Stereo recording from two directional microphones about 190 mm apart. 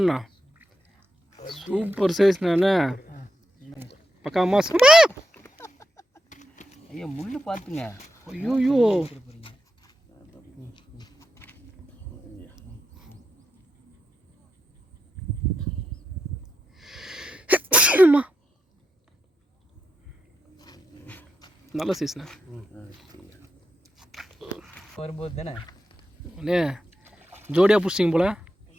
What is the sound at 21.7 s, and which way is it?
Speech, centre (ahead or behind).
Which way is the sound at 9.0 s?
25° left (ahead or behind).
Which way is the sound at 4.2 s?
Centre (ahead or behind).